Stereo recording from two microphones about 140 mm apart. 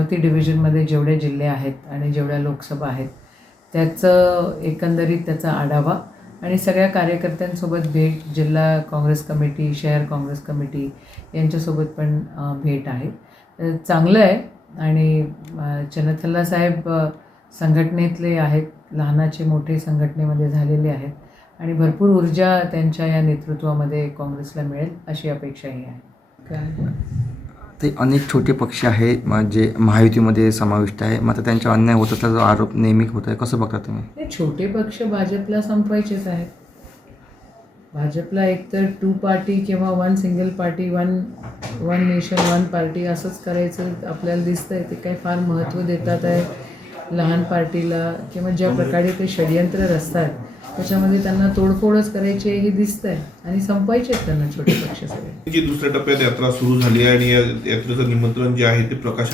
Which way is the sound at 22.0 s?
15° right (ahead or behind).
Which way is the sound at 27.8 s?
Centre (ahead or behind).